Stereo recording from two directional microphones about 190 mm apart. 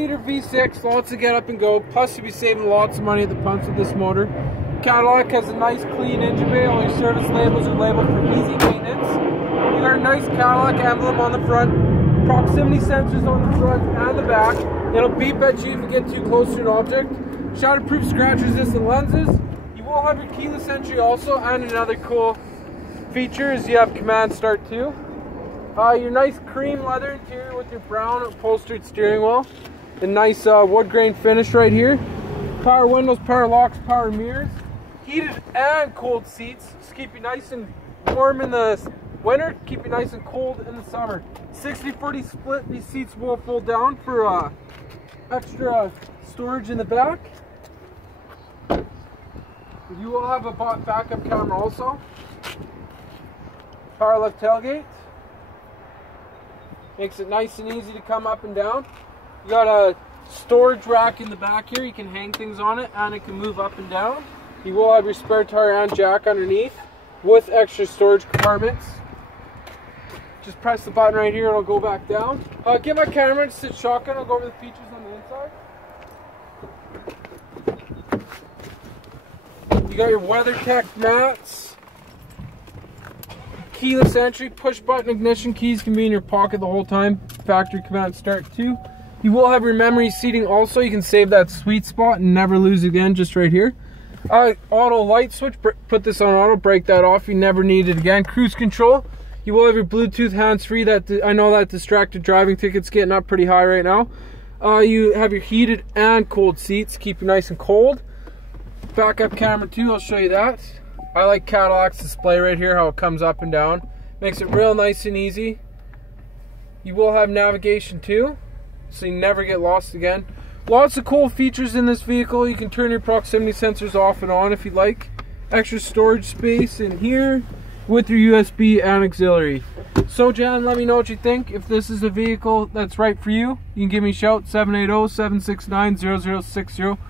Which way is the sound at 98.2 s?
Centre (ahead or behind).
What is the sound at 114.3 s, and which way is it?
Speech, 45° right (ahead or behind).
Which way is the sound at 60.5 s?
15° left (ahead or behind).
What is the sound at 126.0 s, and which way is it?
Speech, 50° right (ahead or behind).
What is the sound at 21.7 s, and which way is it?
Speech, 5° left (ahead or behind).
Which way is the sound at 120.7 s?
25° right (ahead or behind).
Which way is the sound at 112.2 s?
40° right (ahead or behind).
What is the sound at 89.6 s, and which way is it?
Speech, 55° right (ahead or behind).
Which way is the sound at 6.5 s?
35° right (ahead or behind).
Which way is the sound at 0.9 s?
50° right (ahead or behind).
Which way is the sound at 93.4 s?
15° left (ahead or behind).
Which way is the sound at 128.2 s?
Centre (ahead or behind).